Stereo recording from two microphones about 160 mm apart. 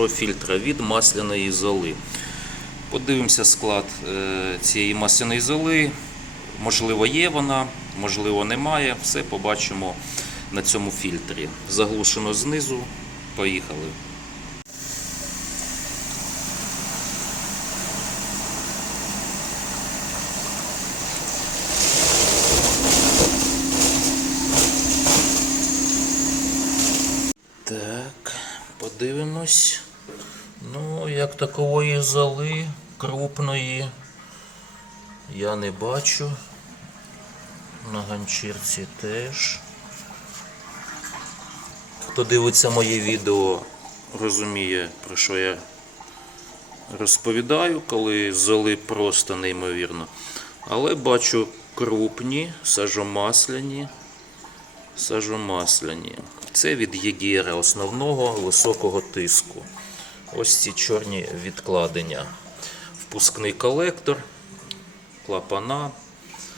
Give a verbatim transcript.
фільтра від масляної золи. Подивимося склад цієї масляної золи. Можливо, є вона, можливо, немає. Все побачимо на цьому фільтрі. Заглушено знизу. Поїхали. Так, подивимось. Ну, як такової золи крупної я не бачу. На ганчірці теж. Хто дивиться моє відео, розуміє, про що я розповідаю, коли золи просто неймовірно. Але бачу крупні, сажомасляні, сажомасляні. Це від Єгера, основного високого тиску. Ось ці чорні відкладення. Впускний колектор, клапана.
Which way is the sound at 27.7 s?
10° left (ahead or behind).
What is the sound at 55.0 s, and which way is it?
Speech, 5° left (ahead or behind).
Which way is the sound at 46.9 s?
10° left (ahead or behind).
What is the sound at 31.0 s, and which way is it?
Speech, 5° left (ahead or behind).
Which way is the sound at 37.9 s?
5° left (ahead or behind).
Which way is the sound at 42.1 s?
15° left (ahead or behind).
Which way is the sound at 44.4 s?
10° left (ahead or behind).